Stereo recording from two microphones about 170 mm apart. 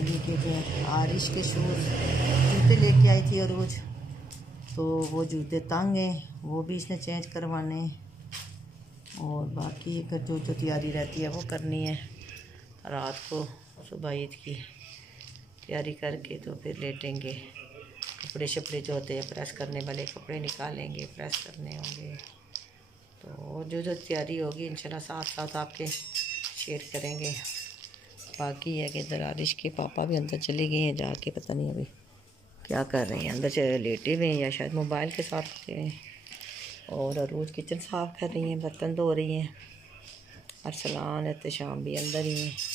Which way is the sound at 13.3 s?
10° right (ahead or behind).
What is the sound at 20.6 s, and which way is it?
Speech, 5° left (ahead or behind).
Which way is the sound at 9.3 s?
25° left (ahead or behind).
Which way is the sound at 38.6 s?
15° right (ahead or behind).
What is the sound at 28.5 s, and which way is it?
Speech, 25° left (ahead or behind).